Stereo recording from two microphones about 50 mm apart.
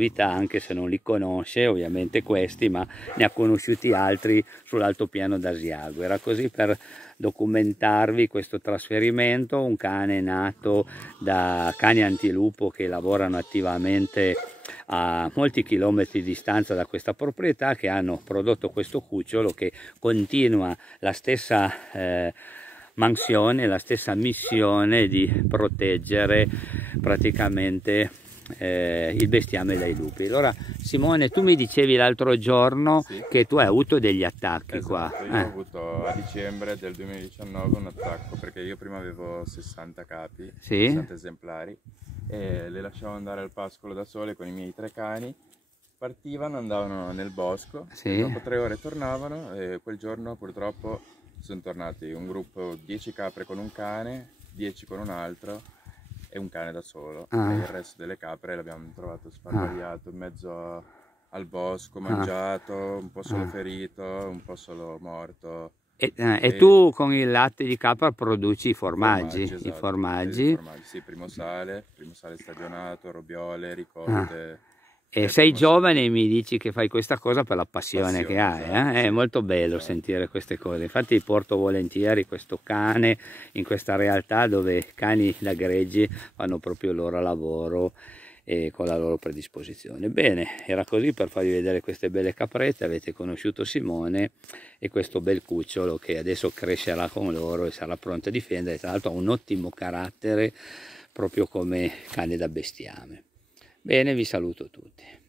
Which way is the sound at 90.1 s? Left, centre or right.
Left.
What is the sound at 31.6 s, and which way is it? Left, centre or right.
Speech, left.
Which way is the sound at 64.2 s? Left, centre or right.
Centre.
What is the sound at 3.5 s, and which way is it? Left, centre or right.
Speech, left.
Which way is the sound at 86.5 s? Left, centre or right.
Centre.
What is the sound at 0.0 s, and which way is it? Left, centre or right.
Speech, centre.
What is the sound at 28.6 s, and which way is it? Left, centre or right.
Speech, left.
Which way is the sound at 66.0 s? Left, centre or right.
Left.